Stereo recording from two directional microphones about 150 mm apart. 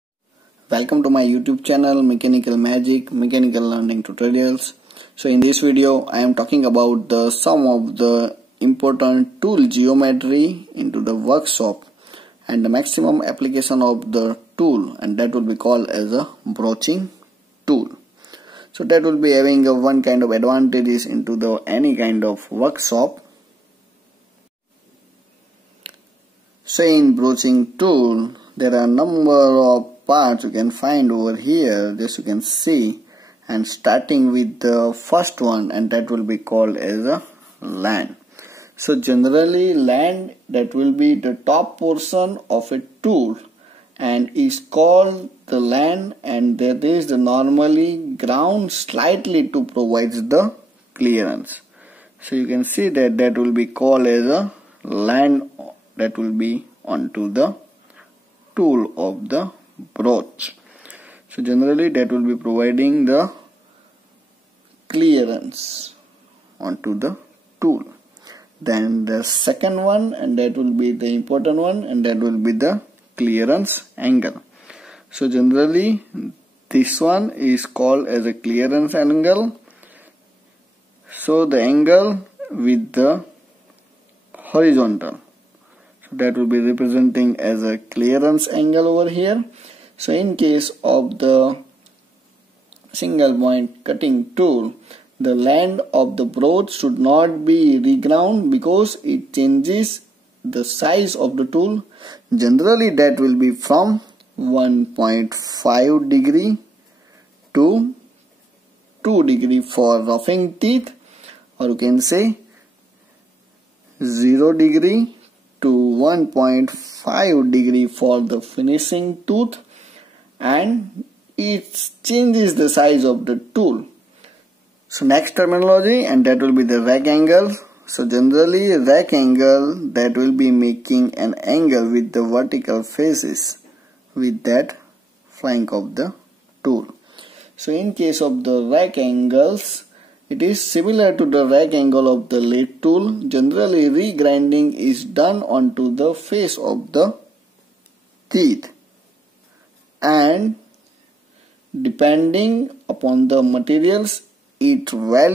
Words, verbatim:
Welcome to my YouTube channel Mechanical Magic Mechanical Learning Tutorials. So in this video I am talking about the some of the important tool geometry into the workshop and the maximum application of the tool, and that will be called as a broaching tool. So that will be having a one kind of advantages into the any kind of workshop. So in broaching tool there are a number of parts you can find over here, this you can see, and starting with the first one, and that will be called as a land. So generally land, that will be the top portion of a tool and is called the land, and there is the normally ground slightly to provide the clearance. So you can see that that will be called as a land, that will be onto the tool of the broach. So generally that will be providing the clearance onto the tool. Then the second one, and that will be the important one, and that will be the clearance angle. So generally this one is called as a clearance angle. So the angle with the horizontal, so that will be representing as a clearance angle over here. So in case of the single point cutting tool, the land of the broach should not be reground because it changes the size of the tool. Generally that will be from one point five degree to two degree for roughing teeth, or you can say zero degree to one point five degree for the finishing tooth, and it changes the size of the tool. So next terminology, and that will be the rack angle. So generally rack angle, that will be making an angle with the vertical faces with that flank of the tool. So in case of the rack angles, it is similar to the rack angle of the lathe tool. Generally regrinding is done onto the face of the teeth, and depending upon the materials it varies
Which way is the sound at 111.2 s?
40° right (ahead or behind).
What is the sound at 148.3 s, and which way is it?
Speech, 25° right (ahead or behind).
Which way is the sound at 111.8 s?
25° right (ahead or behind).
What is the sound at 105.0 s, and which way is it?
Speech, 25° right (ahead or behind).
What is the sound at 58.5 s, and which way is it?
Speech, 10° right (ahead or behind).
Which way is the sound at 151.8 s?
45° right (ahead or behind).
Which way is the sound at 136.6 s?
25° right (ahead or behind).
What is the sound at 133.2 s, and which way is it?
Speech, 25° right (ahead or behind).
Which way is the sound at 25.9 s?
40° right (ahead or behind).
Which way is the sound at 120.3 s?
40° right (ahead or behind).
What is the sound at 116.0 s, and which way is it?
Speech, 25° right (ahead or behind).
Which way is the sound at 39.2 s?
40° right (ahead or behind).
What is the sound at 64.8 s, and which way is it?
Speech, 35° right (ahead or behind).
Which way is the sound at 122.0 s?
40° right (ahead or behind).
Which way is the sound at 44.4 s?
45° right (ahead or behind).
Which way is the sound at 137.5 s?
50° right (ahead or behind).